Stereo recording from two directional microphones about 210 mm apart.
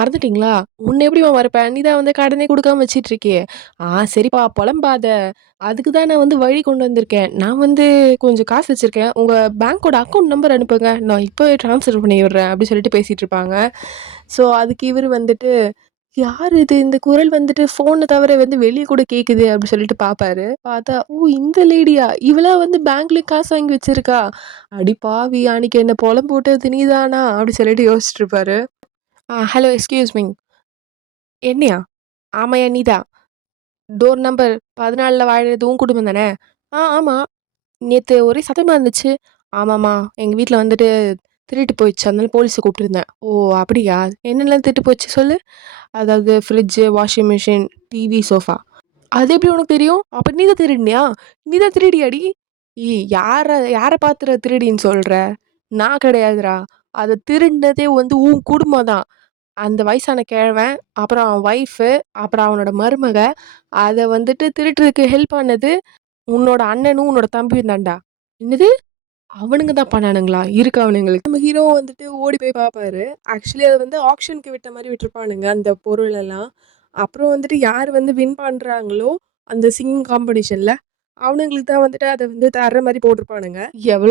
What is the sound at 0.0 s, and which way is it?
Speech, 45° right (ahead or behind).